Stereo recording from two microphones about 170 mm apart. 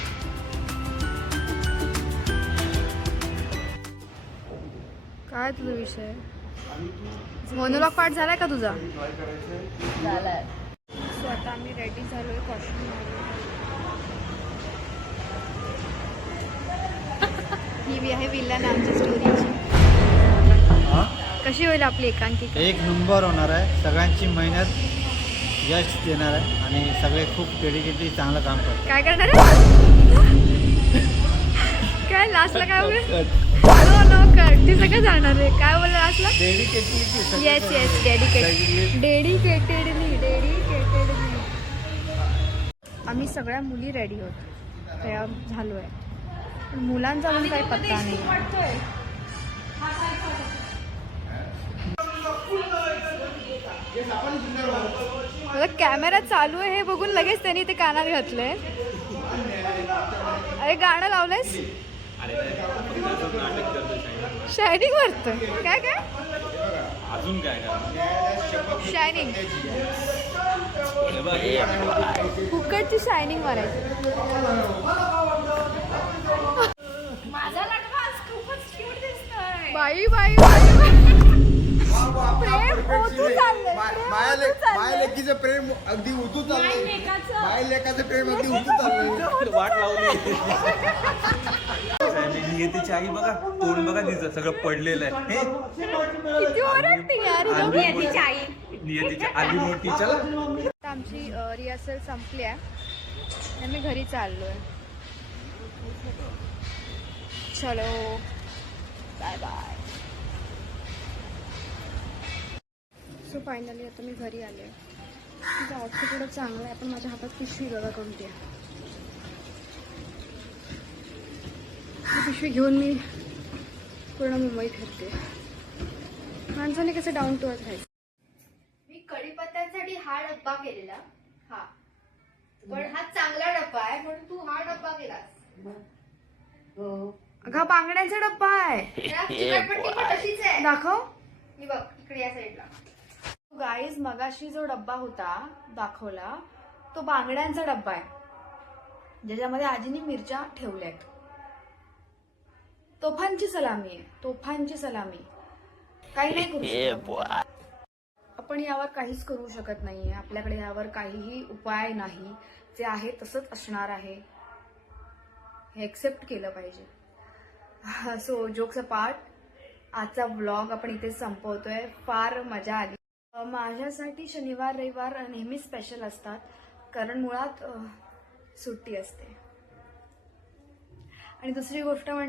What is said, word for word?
काय तुझा विषय? मोनोलॉग पार्ट झालाय का तुझा? झालाय. सो आता आम्ही रेडी झालोय कॉस्ट्यूम घालून. ही आहे विलन आमची स्टोरीची. कशी होईल आपली एकांकिका? एक नंबर होणार आहे. सगळ्यांची मेहनत यश देणार आहे आणि सगळे खूप डेडिकेटली चांगलं काम करतात. काय करणार आहे? काय लास्टला काय होईल? नो नो कर ती सगळं जाणार आहे. काय बोललं लास्टला? Dedicatedly. Yes yes dedicated dedicatedly dedicatedly. आम्ही सगळ्या मुली रेडी होतो, तयार झालो आहे, पण मुलांचा पण काही पत्ता नाही. कॅमेरा चालू आहे हे बघून लगेच त्यांनी ते कानात घातले. अरे गाणं लावलंयस? शायनिंग वरत काय काय अजून काय शायनिंग फुकटची शायनिंग मारायची. बाई बाई प्रेम ओतू चाललंय. माया लेकीचं प्रेम अगदी ओतू चाललंय. माया लेकाचं प्रेम अगदी ओतू चाललंय. वाट लावली तिची आई बघा, तोंड बघा तिचं सगळं पडलेलं आहे. किती ओरडते यार नियतीची आई. नियतीची आली मोठी. चला आमची रिहर्सल संपली आहे, आम्ही घरी चाललोय. चलो बाय बाय. सो फायनली आता मी घरी आले. तुझं आउटफिट थोडं चांगलं आहे, पण माझ्या हातात पिशवी बघा कोणती आहे. पिशवी घेऊन मी पूर्ण मुंबई फिरते. माणसाने कसं डाऊन टू अर्थ राहायचं. मी कढीपत्त्यांसाठी हा डब्बा केलेला. हा पण हा चांगला डब्बा आहे म्हणून तू हा डब्बा केलास. अगं बांगड्यांचा डब्बा आहे. दाखव. मी बघ इकडे या साईडला. गाईज मगाशी जो डब्बा होता दाखवला तो बांगड्यांचा डब्बा आहे, ज्याच्यामध्ये आजीने मिरच्या ठेवल्यात. तोफांची सलामी आहे, तोफांची सलामी. काही नाही करू शकत आपण यावर. काहीच करू शकत नाहीये आपल्याकडे. यावर काहीही उपाय नाही. जे आहे तसंच असणार आहे हे एक्सेप्ट केलं पाहिजे. सो जोक्स अपार्ट, आजचा व्लॉग आपण इथे संपवतोय. फार मजा आली. माझ्यासाठी शनिवार रविवार नेहमी स्पेशल असतात, कारण मुळात सुट्टी असते. आणि दुसरी गोष्ट म्हणजे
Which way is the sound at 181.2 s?
10° right (ahead or behind).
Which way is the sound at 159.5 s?
10° right (ahead or behind).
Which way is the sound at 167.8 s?
15° right (ahead or behind).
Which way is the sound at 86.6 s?
40° right (ahead or behind).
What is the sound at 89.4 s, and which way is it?
Speech, 5° right (ahead or behind).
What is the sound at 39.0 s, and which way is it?
Speech, 45° right (ahead or behind).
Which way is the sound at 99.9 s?
25° left (ahead or behind).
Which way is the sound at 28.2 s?
10° left (ahead or behind).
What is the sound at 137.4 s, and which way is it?
A woman's voice, 5° left (ahead or behind).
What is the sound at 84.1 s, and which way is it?
Speech, centre (ahead or behind).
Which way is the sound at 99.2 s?
10° left (ahead or behind).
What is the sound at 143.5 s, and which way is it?
A woman's voice, 15° right (ahead or behind).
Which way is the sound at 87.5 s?
45° left (ahead or behind).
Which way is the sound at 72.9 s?
10° left (ahead or behind).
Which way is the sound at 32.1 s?
10° left (ahead or behind).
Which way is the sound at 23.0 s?
20° left (ahead or behind).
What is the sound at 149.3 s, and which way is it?
A woman's voice, 15° right (ahead or behind).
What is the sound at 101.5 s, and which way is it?
Speech, 10° right (ahead or behind).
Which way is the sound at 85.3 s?
80° left.